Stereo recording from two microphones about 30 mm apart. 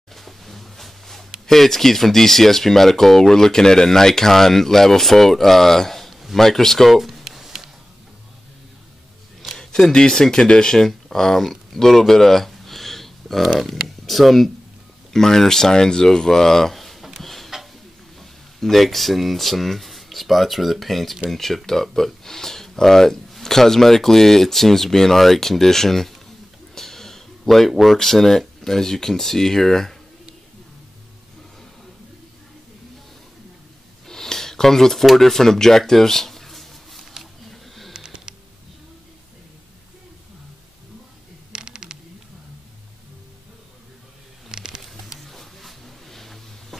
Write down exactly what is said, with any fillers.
Hey, it's Keith from D C S P Medical. We're looking at a Nikon LaboPhoto uh, microscope. It's in decent condition. A um, little bit of um, some minor signs of uh, nicks and some spots where the paint's been chipped up, but uh, cosmetically it seems to be in alright condition. Light works in it, as you can see here. Comes with four different objectives.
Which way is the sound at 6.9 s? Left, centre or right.
Centre.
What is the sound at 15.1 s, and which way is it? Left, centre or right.
Speech, centre.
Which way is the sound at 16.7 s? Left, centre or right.
Centre.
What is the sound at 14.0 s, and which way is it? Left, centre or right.
Speech, centre.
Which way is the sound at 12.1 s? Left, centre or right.
Centre.